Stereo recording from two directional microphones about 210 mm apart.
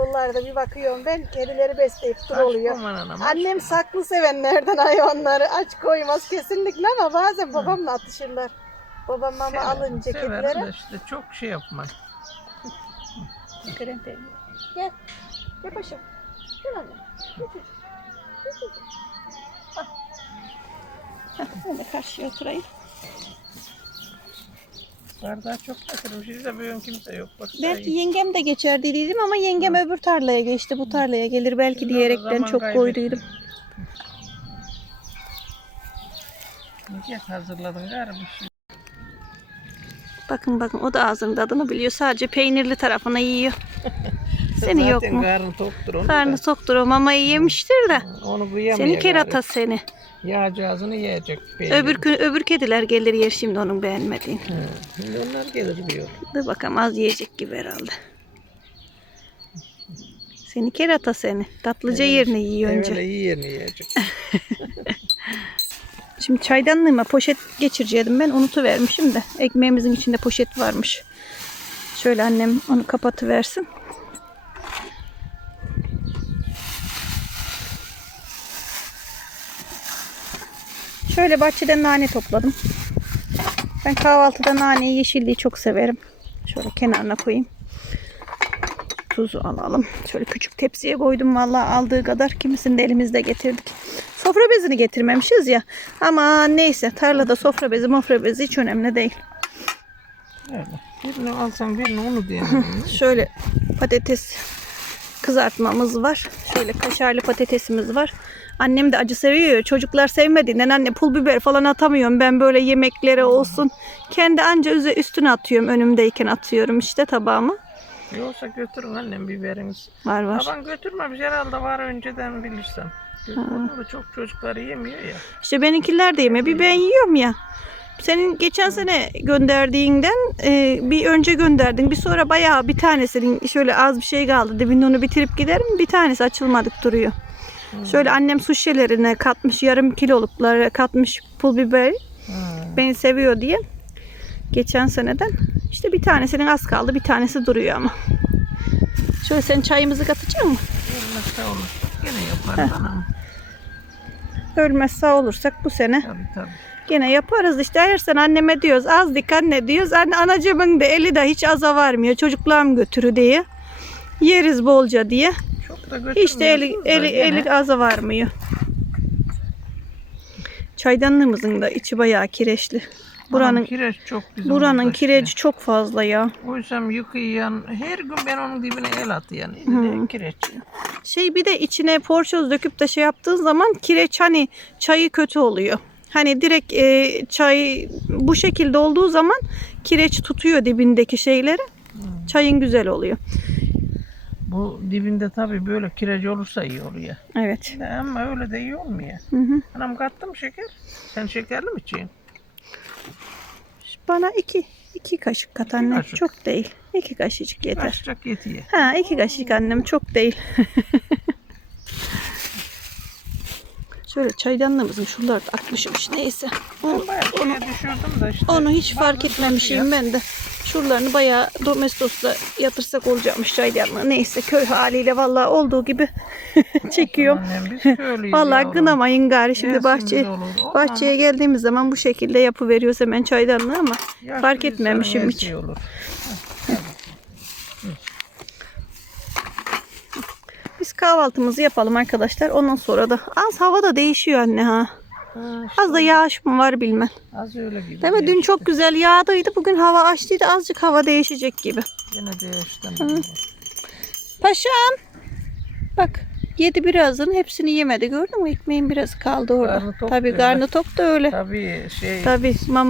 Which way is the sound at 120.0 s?
Centre (ahead or behind).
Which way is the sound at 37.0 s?
Centre (ahead or behind).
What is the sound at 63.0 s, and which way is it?
Speech, 55° right (ahead or behind).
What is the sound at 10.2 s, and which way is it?
Speech, 5° right (ahead or behind).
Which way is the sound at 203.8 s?
15° right (ahead or behind).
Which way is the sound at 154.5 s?
5° right (ahead or behind).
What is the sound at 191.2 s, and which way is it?
Speech, 10° right (ahead or behind).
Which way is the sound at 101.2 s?
15° left (ahead or behind).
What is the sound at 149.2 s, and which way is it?
Speech, 20° right (ahead or behind).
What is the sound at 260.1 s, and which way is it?
Speech, 5° right (ahead or behind).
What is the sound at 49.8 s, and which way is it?
Speech, 40° right (ahead or behind).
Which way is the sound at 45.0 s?
50° right (ahead or behind).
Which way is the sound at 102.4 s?
10° right (ahead or behind).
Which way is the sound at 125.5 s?
10° right (ahead or behind).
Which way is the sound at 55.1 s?
50° right (ahead or behind).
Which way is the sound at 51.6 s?
5° right (ahead or behind).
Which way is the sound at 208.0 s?
10° left (ahead or behind).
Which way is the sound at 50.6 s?
25° right (ahead or behind).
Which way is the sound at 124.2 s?
5° left (ahead or behind).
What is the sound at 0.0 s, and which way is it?
A woman's voice, 15° left (ahead or behind).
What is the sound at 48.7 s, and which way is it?
Speech, 5° right (ahead or behind).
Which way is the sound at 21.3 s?
20° left (ahead or behind).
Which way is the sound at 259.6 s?
20° right (ahead or behind).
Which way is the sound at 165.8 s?
10° left (ahead or behind).